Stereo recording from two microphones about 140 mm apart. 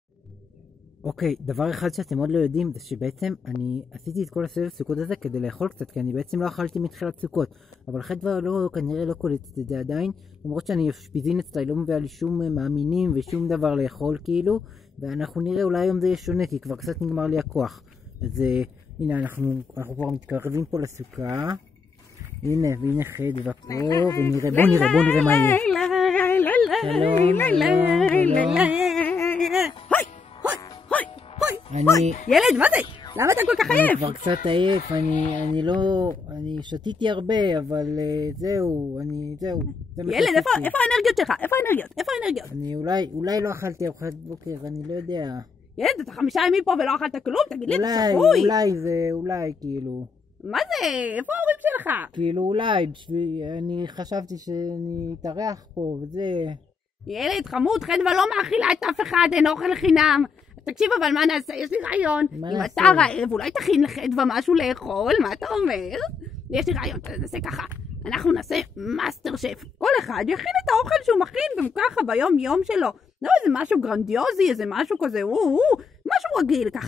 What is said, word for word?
אוקיי, דבר אחד שאתם עוד לא יודעים זה שבעצם אני עשיתי את כל הסבב סוכות הזה כדי לאכול קצת, כי אני בעצם לא אכלתי מתחילת סוכות, אבל אחרי דבר לא, כנראה לא קולטת את זה עדיין, למרות שאני אושפיזין אצלי, לא מביאה לי שום מאמינים ושום דבר לאכול כאילו, ואנחנו נראה אולי היום זה יהיה שונה, כי כבר קצת נגמר לי הכוח. אז הנה אנחנו, אנחנו כבר מתקרבים פה לסוכה, הנה והנה חדווה פה, ונראה, בוא נראה, בוא נראה מה יהיה. שלום, שלום, שלום. אני... ילד, מה זה? למה אתה כל כך עייף? אני כבר קצת עייף, אני, אני לא... אני שתיתי הרבה, אבל uh, זהו, אני... זהו. ילד, איפה, איפה האנרגיות שלך? איפה האנרגיות? איפה האנרגיות? אני אולי, אולי לא אכלתי ארוחת בוקר, אני לא יודע. ילד, אתה חמישה ימים פה ולא אכלת כלום? תגיד לי, אתה שפוי. אולי זה, אולי, כאילו... מה זה? איפה ההורים שלך? כאילו, אולי, בשביל... אני חשבתי שאני אתארח פה, וזה... ילד, חמוד, חדווה לא מאכילה את אף אחד, אין אוכל חינם. תקשיב, אבל מה נעשה? יש לי רעיון. אם אתה רעב, אולי תכין לחדווה משהו לאכול, מה אתה אומר? יש לי רעיון, נעשה ככה. אנחנו נעשה מאסטר שף. כל אחד יכין את האוכל שהוא מכין, גם ככה ביום יום שלו. לא איזה משהו גרנדיוזי, איזה משהו כזה, משהו רגיל, ככה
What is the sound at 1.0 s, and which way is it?
Speech, centre (ahead or behind).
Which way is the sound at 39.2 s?
25° right (ahead or behind).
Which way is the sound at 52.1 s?
35° right (ahead or behind).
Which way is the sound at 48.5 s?
25° right (ahead or behind).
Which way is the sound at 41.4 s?
15° left (ahead or behind).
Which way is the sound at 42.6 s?
30° right (ahead or behind).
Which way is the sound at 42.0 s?
5° right (ahead or behind).